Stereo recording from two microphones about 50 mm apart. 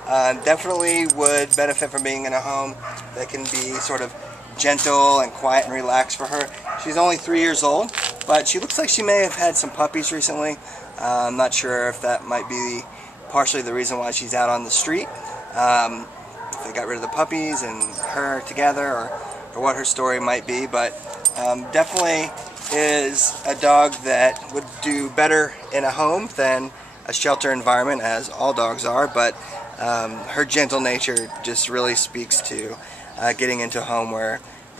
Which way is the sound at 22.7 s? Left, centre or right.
Centre.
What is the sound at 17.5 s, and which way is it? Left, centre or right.
Speech, centre.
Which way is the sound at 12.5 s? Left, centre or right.
Left.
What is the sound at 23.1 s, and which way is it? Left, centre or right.
Speech, centre.